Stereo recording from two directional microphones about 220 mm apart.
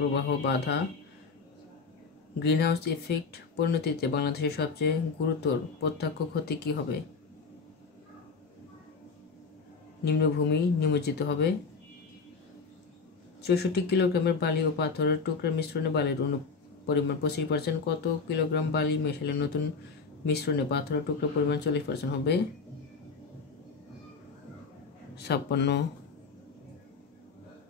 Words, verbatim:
প্রবাহ বাধা। Greenhouse effect পরিণতিতে বাংলাদেশের সবচেয়ে গুরুতর প্রত্যক্ষ ক্ষতি কী হবে? নিম্নভূমি নিমজ্জিত হবে। চৌষট্টি কিলোগ্রামের বালি ও পাথরের টুকরার মিশ্রণে বালির অনু পরিমাণ পঁচিশ পার্সেন্ট। কত কিলোগ্রাম বালি মেশালে নতুন মিশ্রণে পাথরের টুকরার পরিমাণ চল্লিশ পার্সেন্ট হবে? ছাপ্পান্ন।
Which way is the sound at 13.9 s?
50° left (ahead or behind).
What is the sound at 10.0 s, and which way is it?
Speech, 50° left (ahead or behind).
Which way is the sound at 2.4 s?
45° left (ahead or behind).